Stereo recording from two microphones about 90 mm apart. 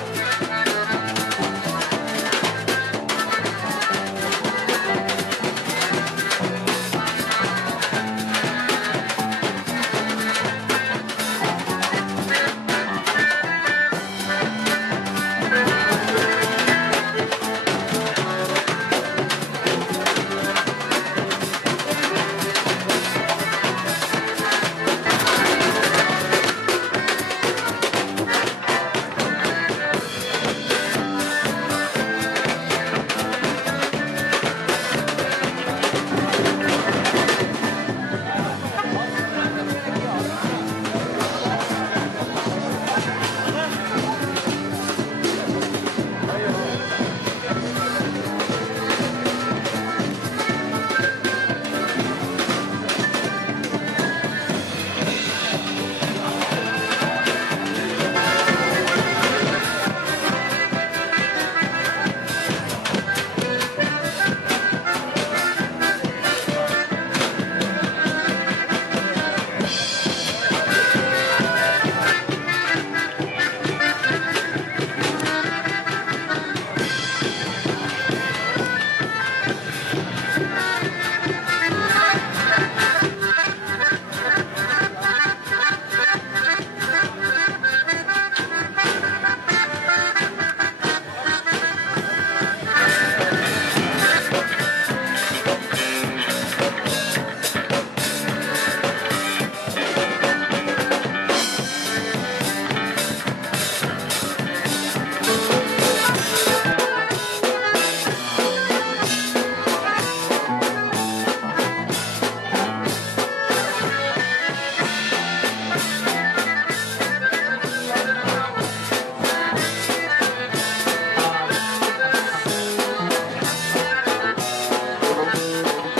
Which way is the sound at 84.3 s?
20° right (ahead or behind).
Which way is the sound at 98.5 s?
Centre (ahead or behind).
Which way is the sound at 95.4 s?
Centre (ahead or behind).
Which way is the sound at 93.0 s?
Centre (ahead or behind).